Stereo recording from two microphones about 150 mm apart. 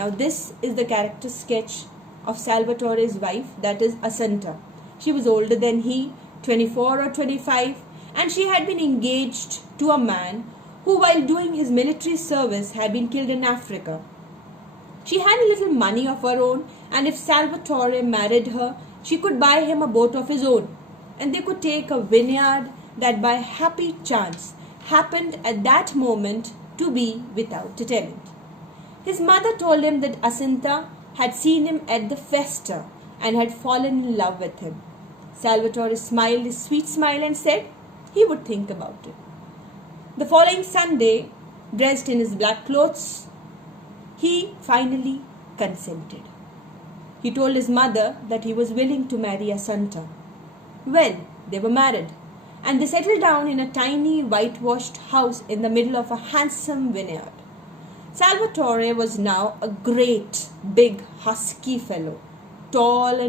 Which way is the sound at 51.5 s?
40° right (ahead or behind).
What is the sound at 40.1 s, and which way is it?
A woman's voice, 40° right (ahead or behind).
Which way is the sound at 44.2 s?
45° right (ahead or behind).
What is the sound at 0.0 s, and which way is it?
A woman's voice, 45° right (ahead or behind).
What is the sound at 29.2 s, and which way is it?
A woman's voice, 35° right (ahead or behind).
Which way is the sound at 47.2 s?
40° right (ahead or behind).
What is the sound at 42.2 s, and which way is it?
A woman's voice, 45° right (ahead or behind).